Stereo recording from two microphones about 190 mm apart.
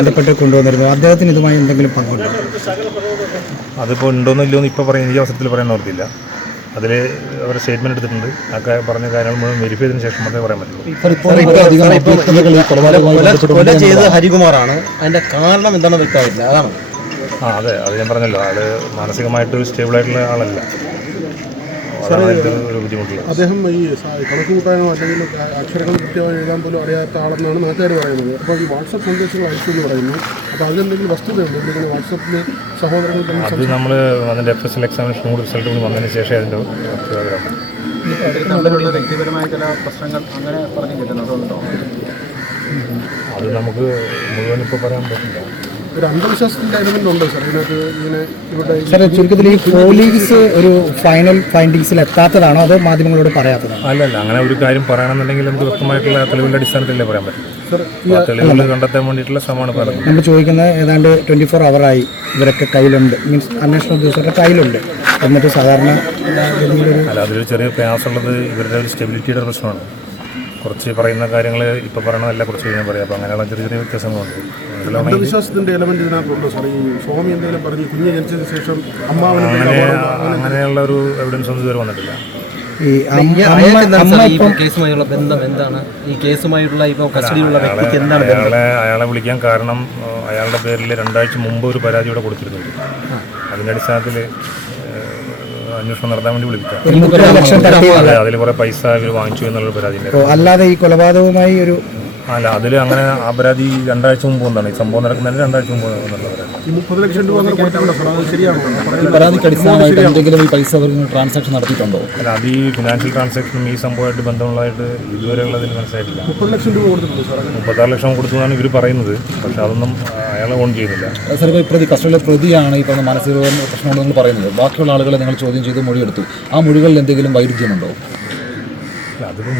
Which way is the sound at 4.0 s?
10° left (ahead or behind).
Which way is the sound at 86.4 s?
60° right (ahead or behind).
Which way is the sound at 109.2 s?
35° right (ahead or behind).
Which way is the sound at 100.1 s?
75° left (ahead or behind).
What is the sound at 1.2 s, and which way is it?
A man's voice, 85° left.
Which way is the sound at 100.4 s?
65° left (ahead or behind).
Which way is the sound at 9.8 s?
5° left (ahead or behind).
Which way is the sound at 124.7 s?
30° right (ahead or behind).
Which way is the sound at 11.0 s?
45° right (ahead or behind).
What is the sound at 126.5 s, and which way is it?
Speech, 30° right (ahead or behind).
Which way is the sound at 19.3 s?
10° left (ahead or behind).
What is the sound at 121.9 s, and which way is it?
Speech, 30° right (ahead or behind).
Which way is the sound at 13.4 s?
50° right (ahead or behind).